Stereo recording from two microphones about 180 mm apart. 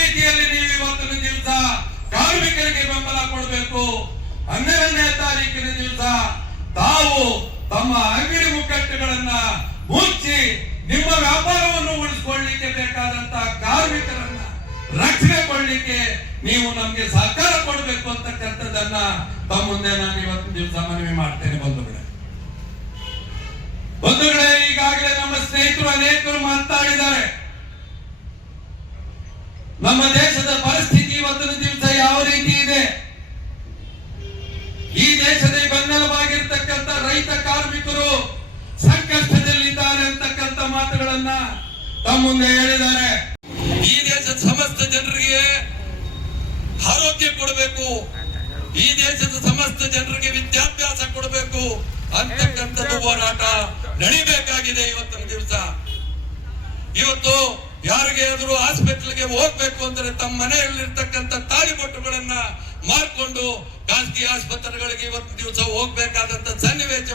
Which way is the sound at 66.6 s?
60° right (ahead or behind).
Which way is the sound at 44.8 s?
60° right (ahead or behind).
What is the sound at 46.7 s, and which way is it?
A man's voice, 65° right (ahead or behind).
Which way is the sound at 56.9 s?
65° right (ahead or behind).